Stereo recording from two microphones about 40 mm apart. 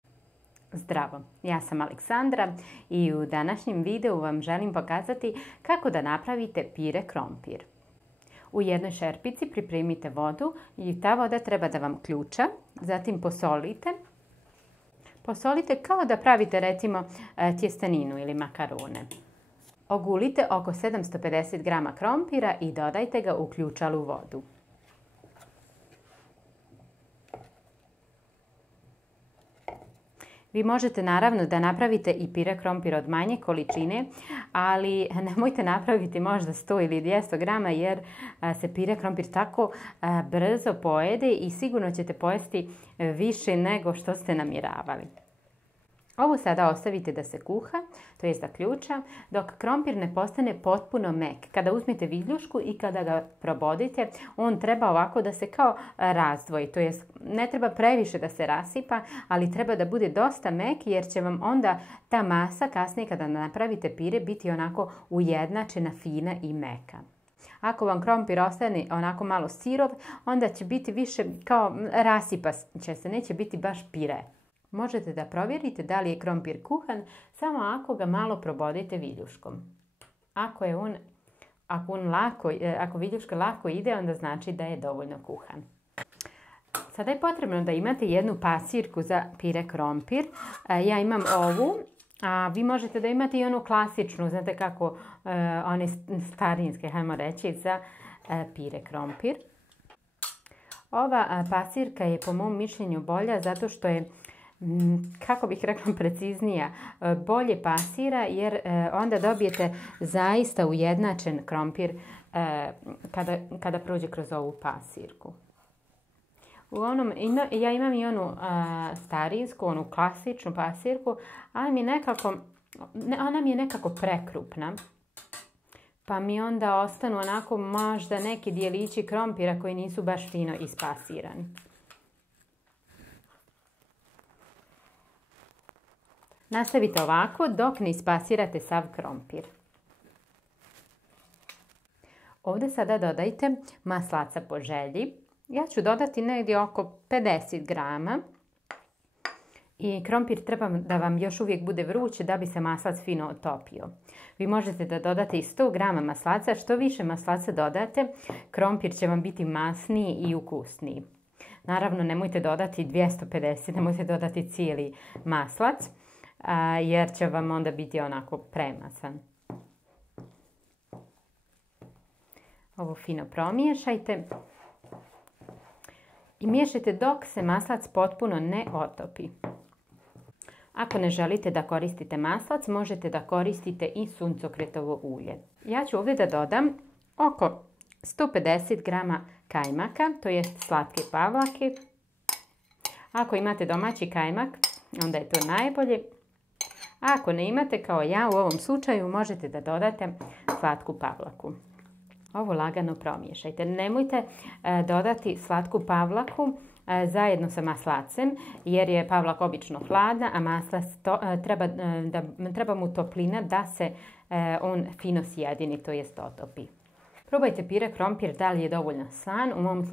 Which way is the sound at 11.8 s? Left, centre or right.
Centre.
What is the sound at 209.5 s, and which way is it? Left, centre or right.
Speech, left.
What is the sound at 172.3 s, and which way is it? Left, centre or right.
A woman's voice, left.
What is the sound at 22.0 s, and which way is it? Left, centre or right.
A woman's voice, left.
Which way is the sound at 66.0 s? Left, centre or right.
Centre.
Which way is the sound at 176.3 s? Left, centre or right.
Left.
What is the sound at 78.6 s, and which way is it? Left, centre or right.
A woman's voice, left.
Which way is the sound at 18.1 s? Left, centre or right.
Left.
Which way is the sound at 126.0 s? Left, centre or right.
Left.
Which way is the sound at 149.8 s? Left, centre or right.
Left.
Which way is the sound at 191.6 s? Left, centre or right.
Centre.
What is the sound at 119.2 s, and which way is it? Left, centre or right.
A woman's voice, left.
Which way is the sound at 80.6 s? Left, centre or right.
Left.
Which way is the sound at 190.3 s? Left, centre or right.
Left.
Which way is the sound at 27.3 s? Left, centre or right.
Left.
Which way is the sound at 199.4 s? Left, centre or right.
Left.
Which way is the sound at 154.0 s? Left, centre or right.
Left.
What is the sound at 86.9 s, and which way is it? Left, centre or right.
A woman's voice, left.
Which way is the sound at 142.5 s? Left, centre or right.
Left.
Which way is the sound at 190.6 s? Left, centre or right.
Left.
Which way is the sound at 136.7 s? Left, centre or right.
Left.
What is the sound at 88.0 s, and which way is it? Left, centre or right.
A woman's voice, left.